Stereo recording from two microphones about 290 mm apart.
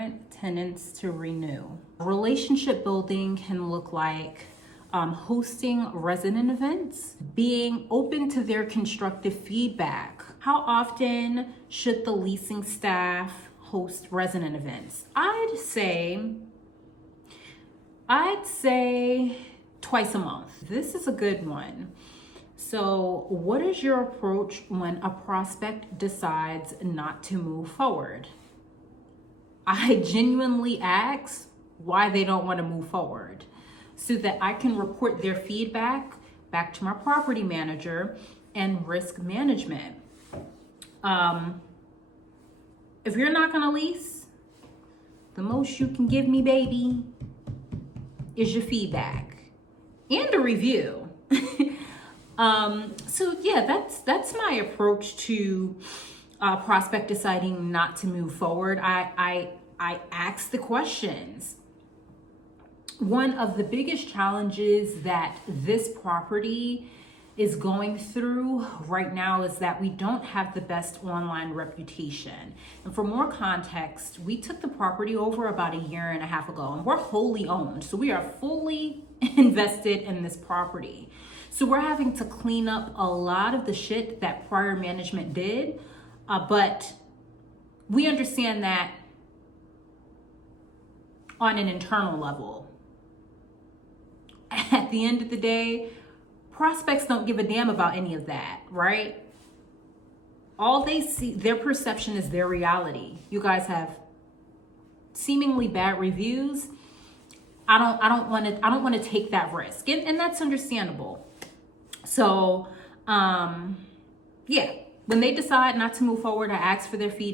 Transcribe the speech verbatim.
tenants to renew. Relationship building can look like um, hosting resident events, being open to their constructive feedback. How often should the leasing staff host resident events? I'd say, I'd say twice a month. This is a good one. So what is your approach when a prospect decides not to move forward? I genuinely ask why they don't want to move forward so that I can report their feedback back to my property manager and risk management. Um, if you're not going to lease, the most you can give me, baby, is your feedback and a review. um, so yeah, that's, that's my approach to Uh, prospect deciding not to move forward. I, I, I ask the questions. One of the biggest challenges that this property is going through right now is that we don't have the best online reputation. And for more context, we took the property over about a year and a half ago, and we're wholly owned. So we are fully invested in this property. So we're having to clean up a lot of the shit that prior management did. Uh, but we understand that on an internal level. At the end of the day, prospects don't give a damn about any of that, right? All they see, their perception is their reality. You guys have seemingly bad reviews. I don't, I don't want to, I don't want to take that risk, and, and that's understandable. So, um, yeah. When they decide not to move forward, I ask for their feedback.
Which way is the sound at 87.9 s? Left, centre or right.
Centre.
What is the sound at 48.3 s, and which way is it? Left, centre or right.
A woman's voice, centre.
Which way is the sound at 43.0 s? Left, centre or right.
Centre.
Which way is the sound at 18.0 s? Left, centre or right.
Centre.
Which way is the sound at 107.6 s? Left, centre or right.
Centre.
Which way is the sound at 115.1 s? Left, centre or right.
Centre.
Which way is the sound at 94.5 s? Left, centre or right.
Centre.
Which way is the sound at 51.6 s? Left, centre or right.
Centre.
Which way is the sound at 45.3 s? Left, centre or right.
Centre.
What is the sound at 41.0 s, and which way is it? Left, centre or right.
Speech, centre.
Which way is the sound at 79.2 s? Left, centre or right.
Centre.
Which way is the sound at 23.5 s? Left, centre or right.
Centre.